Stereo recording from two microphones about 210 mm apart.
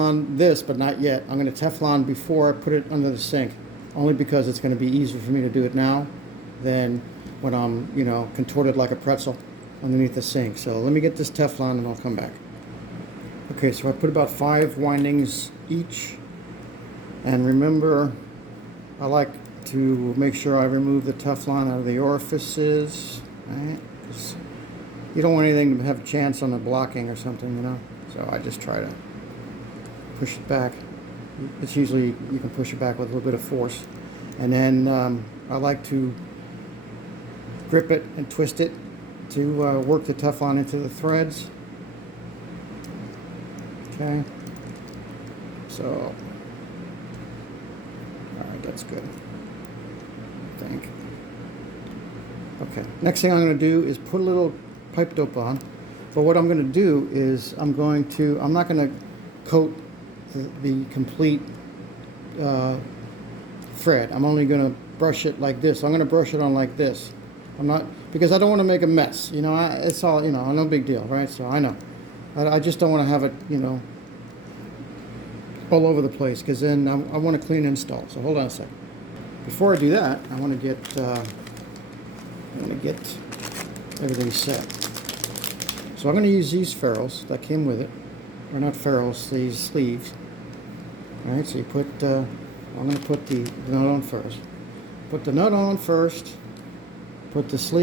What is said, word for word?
on this, but not yet. I'm going to Teflon before I put it under the sink, only because it's going to be easier for me to do it now than when I'm, you know, contorted like a pretzel underneath the sink. So let me get this Teflon and I'll come back. Okay, so I put about five windings each. And remember, I like to make sure I remove the Teflon out of the orifices, right? Because you don't want anything to have a chance on the blocking or something, you know? So I just try to push it back. It's usually, you can push it back with a little bit of force. And then um, I like to grip it and twist it to uh, work the Teflon into the threads. Okay. So, alright, that's good, I think. Okay, next thing I'm going to do is put a little pipe dope on. But what I'm going to do is I'm going to, I'm not going to coat the, the complete uh, thread. I'm only going to brush it like this. I'm going to brush it on like this. I'm not, because I don't want to make a mess. You know, I, it's all, you know, no big deal, right? So I know. I, I just don't want to have it, you know, all over the place, because then I, I want a clean install. So hold on a second. Before I do that, I want to get, uh, I want to get everything set. So I'm going to use these ferrules that came with it, or not ferrules, these sleeves. All right, so you put, uh, I'm going to put the, the nut on first. Put the nut on first, put the sleeve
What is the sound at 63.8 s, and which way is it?
Speech, 25° right (ahead or behind).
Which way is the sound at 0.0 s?
30° right (ahead or behind).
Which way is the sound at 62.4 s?
30° right (ahead or behind).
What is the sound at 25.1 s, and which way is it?
Speech, 25° right (ahead or behind).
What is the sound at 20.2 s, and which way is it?
Speech, 25° right (ahead or behind).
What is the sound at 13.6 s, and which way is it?
Speech, 30° right (ahead or behind).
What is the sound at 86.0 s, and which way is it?
Speech, 25° right (ahead or behind).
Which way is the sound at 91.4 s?
30° right (ahead or behind).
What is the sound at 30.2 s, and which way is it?
Speech, 25° right (ahead or behind).